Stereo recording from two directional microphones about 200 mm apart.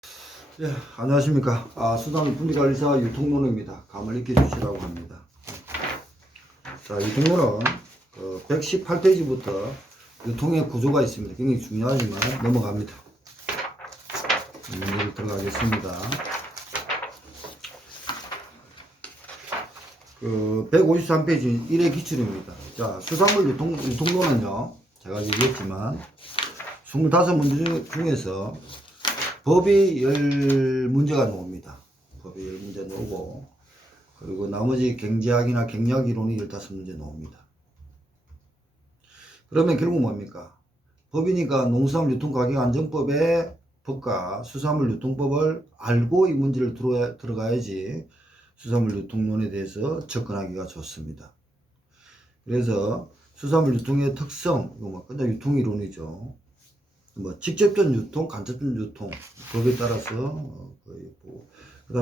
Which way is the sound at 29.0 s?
20° left (ahead or behind).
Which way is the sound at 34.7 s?
5° right (ahead or behind).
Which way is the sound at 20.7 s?
5° right (ahead or behind).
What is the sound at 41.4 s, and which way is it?
Speech, centre (ahead or behind).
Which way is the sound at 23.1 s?
25° left (ahead or behind).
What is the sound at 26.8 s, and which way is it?
Speech, 10° right (ahead or behind).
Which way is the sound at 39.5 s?
5° right (ahead or behind).